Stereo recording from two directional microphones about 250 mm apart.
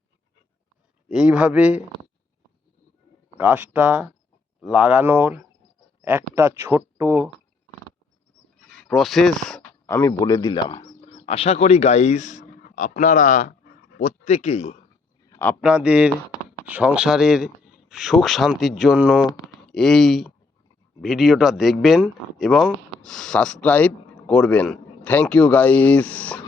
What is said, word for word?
এইভাবে গাছটা লাগানোর একটা ছোট্ট প্রসেস আমি বলে দিলাম। আশা করি গাইস আপনারা প্রত্যেকেই আপনাদের সংসারের সুখ শান্তির জন্য এই ভিডিওটা দেখবেন এবং সাবস্ক্রাইব করবেন। Thank you guys.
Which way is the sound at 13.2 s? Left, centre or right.
Left.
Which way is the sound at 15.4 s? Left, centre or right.
Centre.